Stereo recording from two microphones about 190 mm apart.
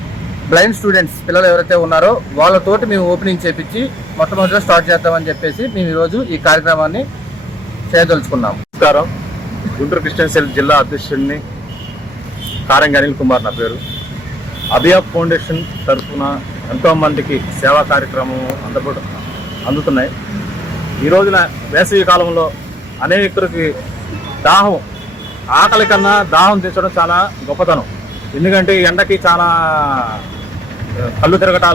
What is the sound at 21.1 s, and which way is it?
A man's voice, 15° left (ahead or behind).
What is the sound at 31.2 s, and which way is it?
A man's voice, 10° left (ahead or behind).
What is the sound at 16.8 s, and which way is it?
A man's voice, 10° left (ahead or behind).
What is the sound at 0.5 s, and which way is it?
Speech, 20° left (ahead or behind).